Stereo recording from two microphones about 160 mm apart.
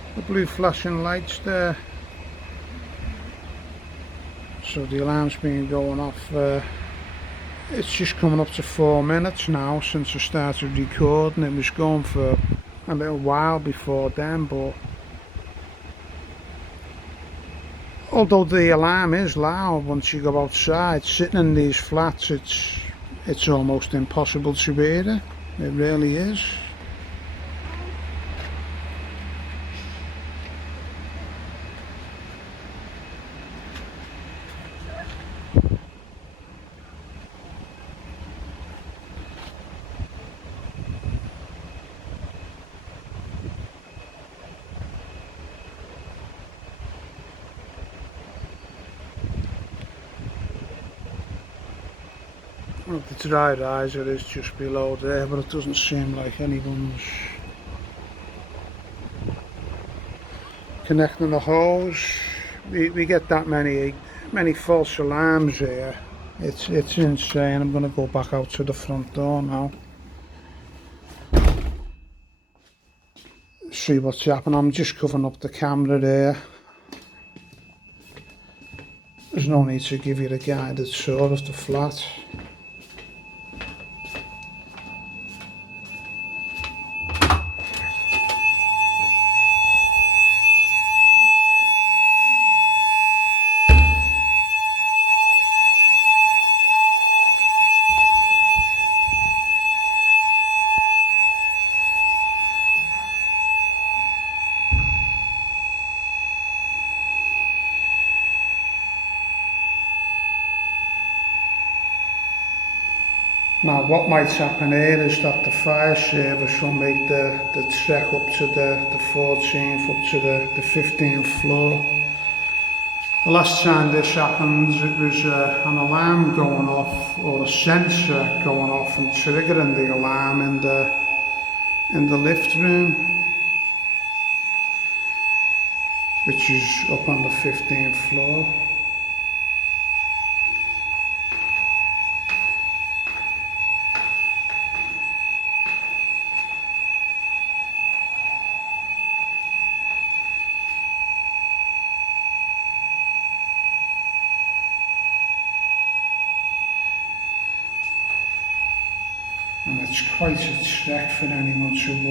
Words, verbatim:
The blue flashing lights there, so the alarm's been going off. Uh, it's just coming up to four minutes now since I started recording. It was going for a little while before then, but although the alarm is loud once you go outside, sitting in these flats, it's it's almost impossible to hear it. It really is. Well, the dry riser is just below there, but it doesn't seem like anyone's connecting the hose. We, we get that many many false alarms here. It's it's insane. I'm going to go back out to the front door now, see what's happening. I'm just covering up the camera there. There's no need to give you the guided tour of the flat. Now what might happen here is that the fire service will make the, the trek up to the, the fourteenth, up to the, the fifteenth floor. The last time this happened, it was uh, an alarm going off, or a sensor going off and triggering the alarm in the, in the lift room, which is up on the fifteenth floor. And it's quite a trek for anyone to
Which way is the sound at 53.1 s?
5° left (ahead or behind).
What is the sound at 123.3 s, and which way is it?
Speech, 25° left (ahead or behind).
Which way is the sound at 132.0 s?
25° left (ahead or behind).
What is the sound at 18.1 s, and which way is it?
Speech, 20° left (ahead or behind).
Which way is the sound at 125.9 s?
30° left (ahead or behind).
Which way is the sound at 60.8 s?
35° left (ahead or behind).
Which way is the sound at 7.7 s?
5° left (ahead or behind).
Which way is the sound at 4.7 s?
5° left (ahead or behind).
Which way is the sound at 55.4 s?
30° left (ahead or behind).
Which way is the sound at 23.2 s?
25° left (ahead or behind).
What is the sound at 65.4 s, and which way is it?
Speech, 10° right (ahead or behind).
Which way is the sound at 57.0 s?
80° left.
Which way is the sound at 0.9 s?
5° left (ahead or behind).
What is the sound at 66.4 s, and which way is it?
Speech, centre (ahead or behind).